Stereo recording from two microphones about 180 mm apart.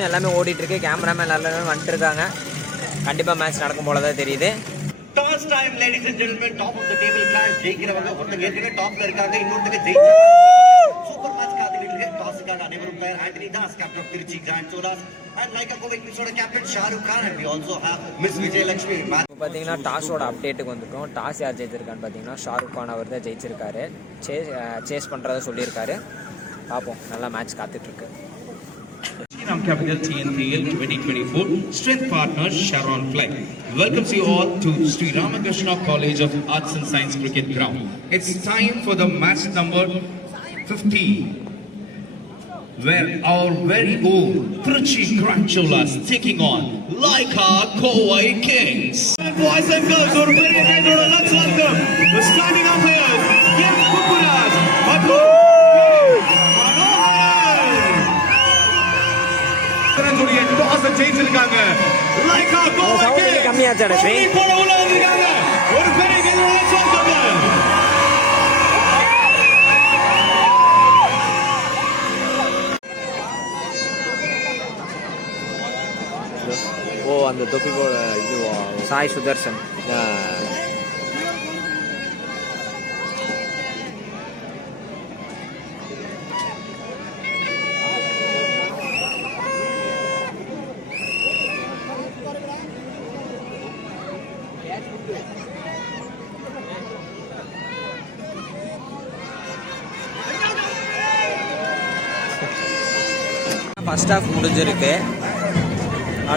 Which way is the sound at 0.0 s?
Centre (ahead or behind).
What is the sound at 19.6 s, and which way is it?
Speech, 10° left (ahead or behind).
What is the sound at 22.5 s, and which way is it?
Speech, 10° left (ahead or behind).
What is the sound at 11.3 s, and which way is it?
Vehicle, 40° right (ahead or behind).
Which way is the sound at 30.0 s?
45° right (ahead or behind).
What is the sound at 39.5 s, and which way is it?
A man's voice, 75° right (ahead or behind).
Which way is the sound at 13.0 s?
35° right (ahead or behind).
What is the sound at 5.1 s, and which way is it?
A man's voice, 45° right (ahead or behind).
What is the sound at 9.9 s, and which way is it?
Speech, 5° right (ahead or behind).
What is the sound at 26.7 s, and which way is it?
Speech, 10° left (ahead or behind).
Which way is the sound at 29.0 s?
40° right (ahead or behind).